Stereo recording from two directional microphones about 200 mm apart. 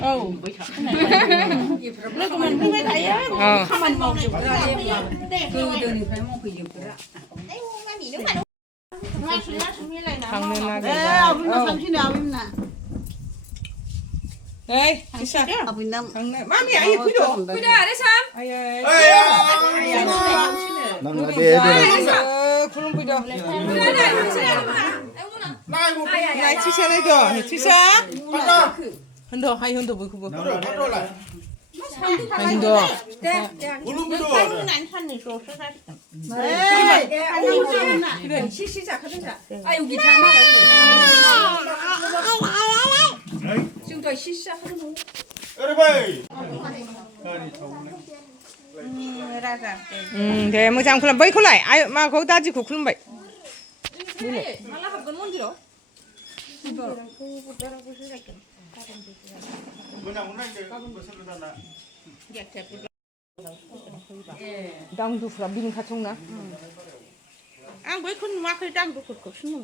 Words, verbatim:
Oh, nó của mình mới thấy á, không mình một chục ra cứ từ này phải một cái chục ra. Thằng này là cái gì? Ờ, thằng xin nào em nè. Đây, cái sao? Thằng này, má mẹ ấy quý đồ, quý đồ đấy sao? Ai ai. Ai. Nằm ở đây đây. Ờ, không quý đồ. Đây này, xin nào mà. Này một này chi xe này đồ, chi xe. 흔들어, 하이 흔들어 보이고 뭐. 흔들어. 네, 울음도. 난산에서 사사시다. 네. 그래, 시시작 하든가. 아 여기 잘 말해 그래. 지금 저 시시작 하는 거. 여러분. 음, 그래, 뭐 장클럼 보이 콜라. 아유, 막 거기다 지고 클럼 보이. 말라 합건 뭔지로? 이거. đang du phật bin khát không nè, anh với con ma cái đang du phật có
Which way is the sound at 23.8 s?
55° left (ahead or behind).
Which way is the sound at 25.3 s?
45° left (ahead or behind).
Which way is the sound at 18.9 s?
55° left (ahead or behind).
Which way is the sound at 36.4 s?
45° right (ahead or behind).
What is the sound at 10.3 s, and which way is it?
A woman's voice, 10° left (ahead or behind).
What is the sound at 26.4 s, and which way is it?
A woman's voice, 40° left (ahead or behind).